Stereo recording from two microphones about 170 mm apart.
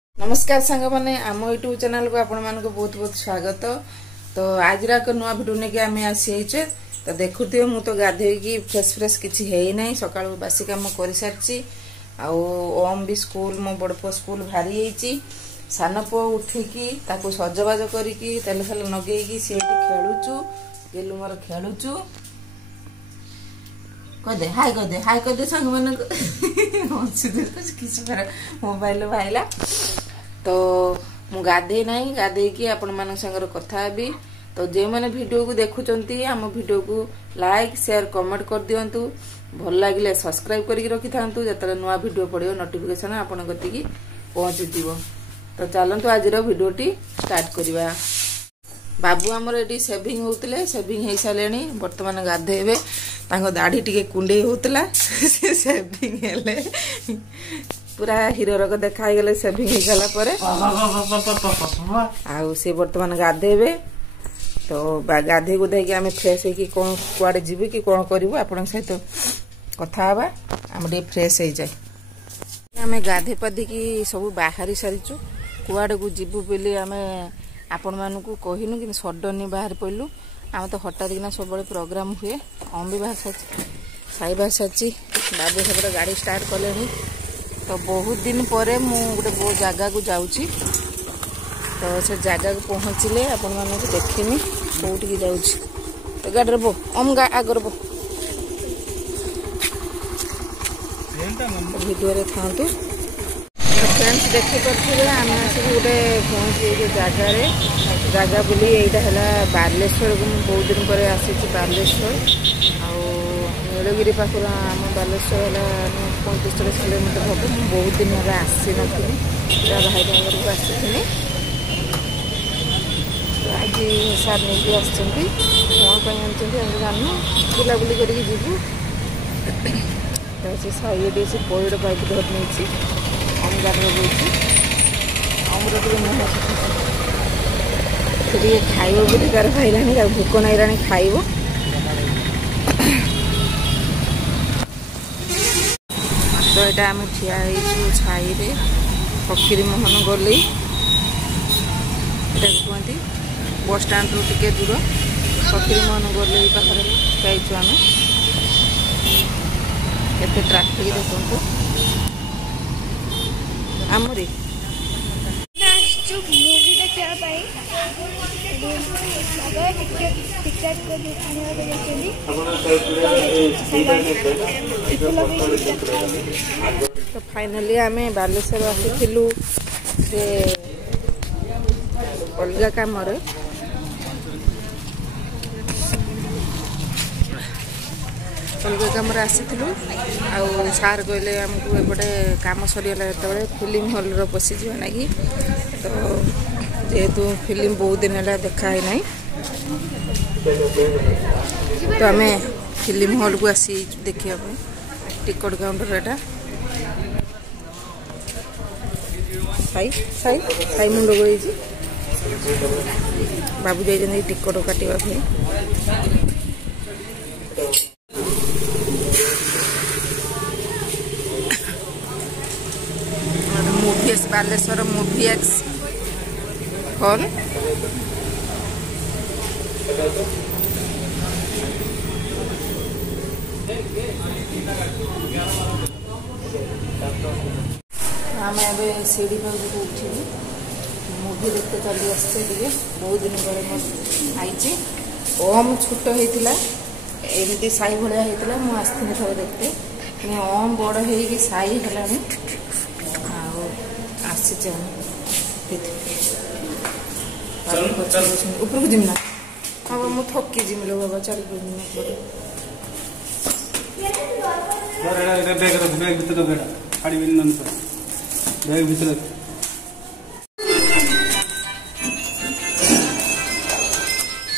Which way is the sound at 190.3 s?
Centre (ahead or behind).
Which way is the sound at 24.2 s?
25° right (ahead or behind).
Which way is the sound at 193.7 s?
5° left (ahead or behind).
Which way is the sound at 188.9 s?
Centre (ahead or behind).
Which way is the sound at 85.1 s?
Centre (ahead or behind).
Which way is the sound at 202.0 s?
15° left (ahead or behind).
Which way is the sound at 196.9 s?
5° right (ahead or behind).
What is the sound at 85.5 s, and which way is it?
Speech, centre (ahead or behind).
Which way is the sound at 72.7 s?
Centre (ahead or behind).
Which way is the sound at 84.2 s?
10° left (ahead or behind).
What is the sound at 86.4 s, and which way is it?
Speech, 25° right (ahead or behind).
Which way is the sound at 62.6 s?
5° left (ahead or behind).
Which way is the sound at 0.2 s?
Centre (ahead or behind).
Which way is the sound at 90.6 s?
40° right (ahead or behind).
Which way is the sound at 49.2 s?
5° left (ahead or behind).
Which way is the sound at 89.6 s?
Centre (ahead or behind).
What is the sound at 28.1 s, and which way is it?
A woman's voice, 20° right (ahead or behind).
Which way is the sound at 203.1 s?
Centre (ahead or behind).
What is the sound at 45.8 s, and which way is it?
A woman's voice, 10° left (ahead or behind).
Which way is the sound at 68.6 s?
15° left (ahead or behind).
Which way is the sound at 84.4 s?
25° left (ahead or behind).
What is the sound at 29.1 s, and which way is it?
A woman's voice, centre (ahead or behind).